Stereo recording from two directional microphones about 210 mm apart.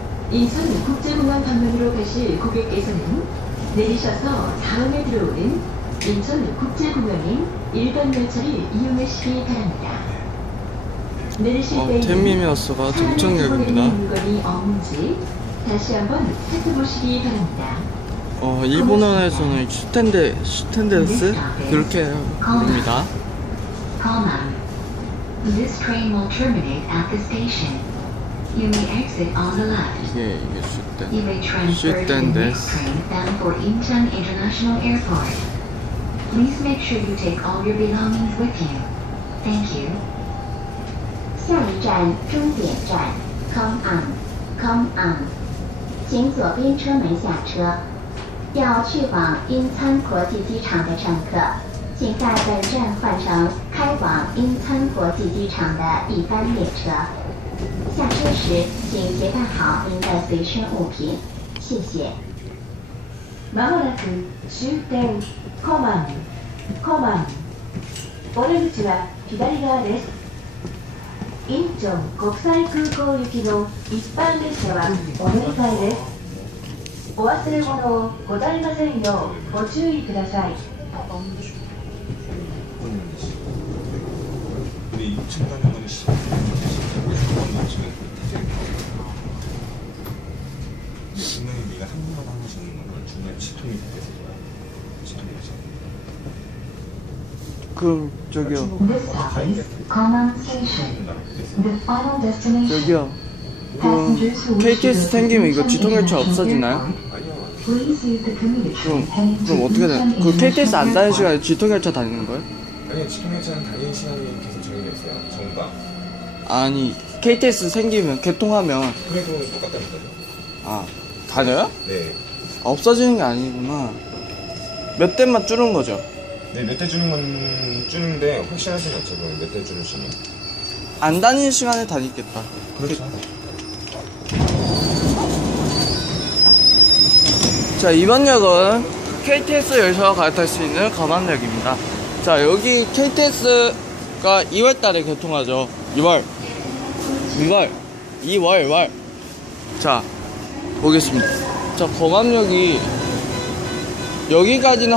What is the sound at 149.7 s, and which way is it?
Speech, 10° left (ahead or behind).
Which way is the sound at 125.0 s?
5° left (ahead or behind).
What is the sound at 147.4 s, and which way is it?
Speech, 45° left (ahead or behind).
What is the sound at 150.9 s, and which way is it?
Speech, 25° left (ahead or behind).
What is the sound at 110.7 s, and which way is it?
Speech, 10° right (ahead or behind).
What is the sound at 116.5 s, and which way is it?
A man's voice, 25° right (ahead or behind).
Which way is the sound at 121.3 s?
15° left (ahead or behind).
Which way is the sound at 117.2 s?
5° right (ahead or behind).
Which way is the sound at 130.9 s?
5° right (ahead or behind).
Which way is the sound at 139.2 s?
5° right (ahead or behind).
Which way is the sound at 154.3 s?
30° left (ahead or behind).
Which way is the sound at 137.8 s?
10° left (ahead or behind).